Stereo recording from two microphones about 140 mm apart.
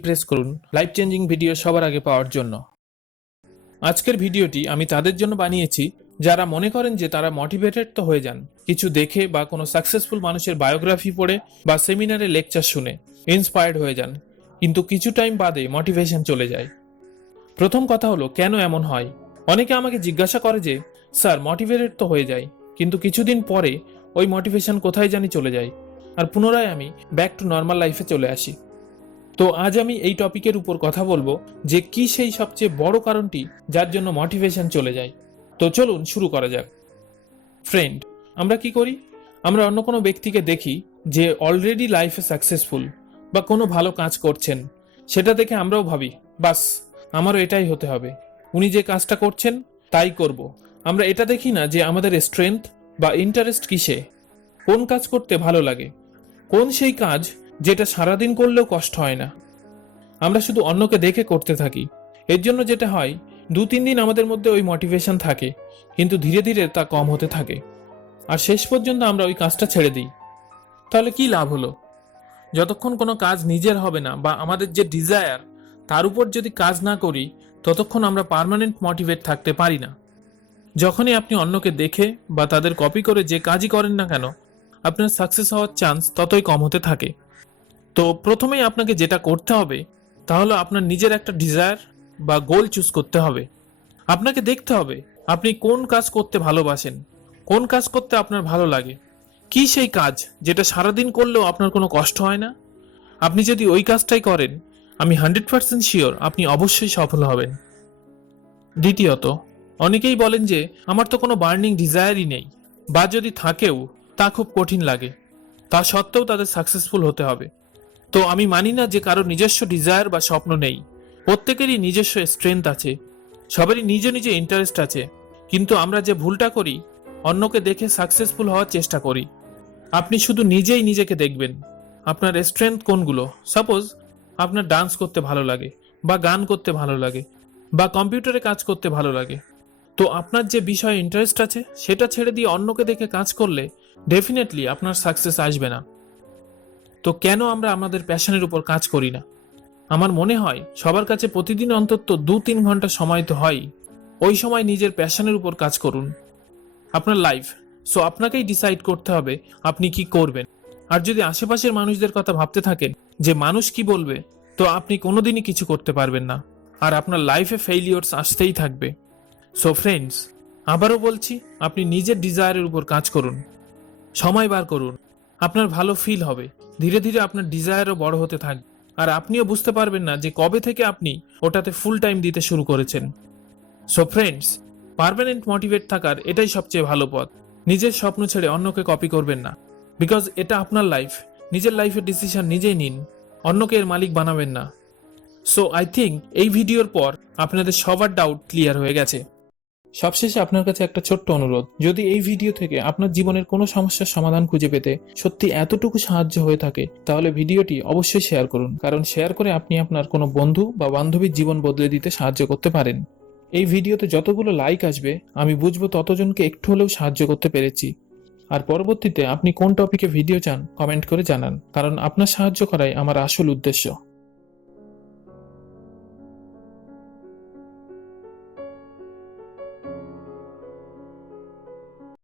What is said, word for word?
Press করুন life changing video সবার আগে পাওয়ার জন্য। আজকের ভিডিওটি আমি তাদের জন্য বানিয়েছি যারা মনে করেন যে তারা মোটিভেটেড তো হয়ে যান কিছু দেখে বা কোনো সাকসেসফুল মানুষের বায়োগ্রাফি পড়ে বা সেমিনারে লেকচার শুনে ইন্সপায়ার্ড হয়ে যান, কিন্তু কিছু টাইম বাদে মোটিভেশন চলে যায়। প্রথম কথা হলো, কেন এমন হয়? অনেকে আমাকে জিজ্ঞাসা করে যে স্যার মোটিভেটেড তো হয়ে যায়, কিন্তু কিছুদিন পরে ওই মোটিভেশন কোথায় জানি চলে যায় আর পুনরায় আমি ব্যাক টু নর্মাল লাইফে চলে আসি। তো আজ আমি এই টপিকের উপর কথা বলবো যে কি সেই সবচেয়ে বড় কারণটি যার জন্য মোটিভেশন চলে যায়। তো চলুন শুরু করা যাক। ফ্রেন্ড, আমরা কি করি? আমরা অন্য কোনো ব্যক্তিকে দেখি যে অলরেডি লাইফে সাকসেসফুল বা কোনো ভালো কাজ করছেন, সেটা দেখে আমরাও ভাবি বাস আমারও এটাই হতে হবে, উনি যে কাজটা করছেন তাই করব। আমরা এটা দেখি না যে আমাদের স্ট্রেংথ বা ইন্টারেস্ট কিসে, কোন কাজ করতে ভালো লাগে, কোন সেই কাজ যেটা সারাদিন করলেও কষ্ট হয় না। আমরা শুধু অন্যকে দেখে করতে থাকি। এর জন্য যেটা হয়, দু তিন দিন আমাদের মধ্যে ওই মোটিভেশন থাকে, কিন্তু ধীরে ধীরে তা কম হতে থাকে আর শেষ পর্যন্ত আমরা ওই কাজটা ছেড়ে দিই। তাহলে কি লাভ হলো? যতক্ষণ কোনো কাজ নিজের হবে না বা আমাদের যে ডিজায়ার তার উপর যদি কাজ না করি, ততক্ষণ আমরা পার্মানেন্ট মোটিভেট থাকতে পারি না। যখনই আপনি অন্যকে দেখে বা তাদের কপি করে যে কাজই করেন না কেন, আপনার সাকসেস হওয়ার চান্স ততই কম হতে থাকে। তো প্রথমেই আপনাকে যেটা করতে হবে তা হলো আপনার নিজের একটা ডিজায়ার বা গোল চুজ করতে হবে। আপনাকে দেখতে হবে আপনি কোন কাজ করতে ভালোবাসেন, কোন কাজ করতে আপনার ভালো লাগে, কি সেই কাজ যেটা সারাদিন করলেও আপনার কোনো কষ্ট হয় না। আপনি যদি ওই কাজটাই করেন, আমি হান্ড্রেড পার্সেন্ট শিওর আপনি অবশ্যই সফল হবেন। দ্বিতীয়ত, অনেকেই বলেন যে আমার তো কোনো বার্নিং ডিজায়ারই নেই, বা যদি থাকেও তা খুব কঠিন লাগে, তা সত্ত্বেও তাদের সাকসেসফুল হতে হবে। তো আমি মানি না যে কারো নিজস্ব ডিজায়ার বা স্বপ্ন নেই। প্রত্যেকেরই নিজস্ব স্ট্রেংথ আছে, সবারই নিজ নিজ ইন্টারেস্ট আছে, কিন্তু আমরা যে ভুলটা করি, অন্যকে দেখে সাকসেসফুল হওয়ার চেষ্টা করি। আপনি শুধু নিজেই নিজেকে দেখবেন আপনার স্ট্রেংথ কোনগুলো। সাপোজ আপনার ডান্স করতে ভালো লাগে, বা গান করতে ভালো লাগে, বা কম্পিউটারে কাজ করতে ভালো লাগে, তো আপনার যে বিষয়ে ইন্টারেস্ট আছে সেটা ছেড়ে দিয়ে অন্যকে দেখে কাজ করলে ডেফিনেটলি আপনার সাকসেস আসবে না। তো কেন আমরা আমাদের প্যাশনের উপর কাজ করি না? আমার মনে হয় সবার কাছে প্রতিদিন অন্তত দু তিন ঘন্টা সময় তো হয়, ওই সময় নিজের প্যাশনের উপর কাজ করুন। আপনার লাইফ, সো আপনাকেই ডিসাইড করতে হবে আপনি কি করবেন। আর যদি আশেপাশের মানুষদের কথা ভাবতে থাকেন যে মানুষ কি বলবে, তো আপনি কোনোদিনই কিছু করতে পারবেন না আর আপনার লাইফে ফেইলিয়র্স আসতেই থাকবে। সো ফ্রেন্ডস, আবারও বলছি, আপনি নিজের ডিজায়ারের উপর কাজ করুন, সময় বার করুন, আপনার ভালো ফিল হবে। ধীরে ধীরে আপনার ডিজায়ারও বড় হতে থাকবে আর আপনিও বুঝতে পারবেন না যে কবে থেকে আপনি ওটাতে ফুল টাইম দিতে শুরু করেছেন। সো ফ্রেন্ডস, পার্মানেন্ট মোটিভেট থাকার এটাই সবচেয়ে ভালো পথ। নিজের স্বপ্ন ছেড়ে অন্যকে কপি করবেন না, বিকজ এটা আপনার লাইফ। নিজের লাইফের ডিসিশন নিজেই নিন, অন্যকে এর মালিক বানাবেন না। সো আই থিঙ্ক এই ভিডিওর পর আপনাদের সবার ডাউট ক্লিয়ার হয়ে গেছে। সবশেষে আপনার কাছে একটা ছোট্ট অনুরোধ, যদি এই ভিডিও থেকে আপনার জীবনের কোনো সমস্যার সমাধান খুঁজে পেতে সত্যি এতটুকু সাহায্য হয়ে থাকে, তাহলে ভিডিওটি অবশ্যই শেয়ার করুন, কারণ শেয়ার করে আপনি আপনার কোনো বন্ধু বা বান্ধবীর জীবন বদলে দিতে সাহায্য করতে পারেন। এই ভিডিওতে যতগুলো লাইক আসবে আমি বুঝবো ততজনকে একটু হলেও সাহায্য করতে পেরেছি। আর পরবর্তীতে আপনি কোন টপিকে ভিডিও চান কমেন্ট করে জানান, কারণ আপনার সাহায্য করাই আমার আসল উদ্দেশ্য।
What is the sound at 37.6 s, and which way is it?
A man's voice, 60° left (ahead or behind).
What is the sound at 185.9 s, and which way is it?
Speech, 55° left (ahead or behind).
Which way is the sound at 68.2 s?
50° left (ahead or behind).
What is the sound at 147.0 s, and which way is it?
Speech, 50° left (ahead or behind).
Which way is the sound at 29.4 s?
40° left (ahead or behind).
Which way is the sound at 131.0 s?
45° left (ahead or behind).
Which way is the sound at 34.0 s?
60° left (ahead or behind).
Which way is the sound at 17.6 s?
60° left (ahead or behind).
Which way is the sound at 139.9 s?
55° left (ahead or behind).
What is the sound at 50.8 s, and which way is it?
Speech, 50° left (ahead or behind).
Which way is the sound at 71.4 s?
30° left (ahead or behind).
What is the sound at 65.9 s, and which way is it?
Speech, 50° left (ahead or behind).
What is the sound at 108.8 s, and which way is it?
Speech, 65° left (ahead or behind).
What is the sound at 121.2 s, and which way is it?
A man's voice, 55° left (ahead or behind).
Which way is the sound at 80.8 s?
50° left (ahead or behind).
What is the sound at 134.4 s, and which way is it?
Speech, 40° left (ahead or behind).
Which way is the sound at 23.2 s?
65° left (ahead or behind).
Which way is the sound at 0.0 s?
45° left (ahead or behind).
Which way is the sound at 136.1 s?
65° left (ahead or behind).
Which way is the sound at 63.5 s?
70° left (ahead or behind).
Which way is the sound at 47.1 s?
45° left (ahead or behind).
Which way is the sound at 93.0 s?
55° left (ahead or behind).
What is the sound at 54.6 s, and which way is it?
Speech, 60° left (ahead or behind).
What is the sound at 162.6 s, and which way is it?
A man's voice, 55° left (ahead or behind).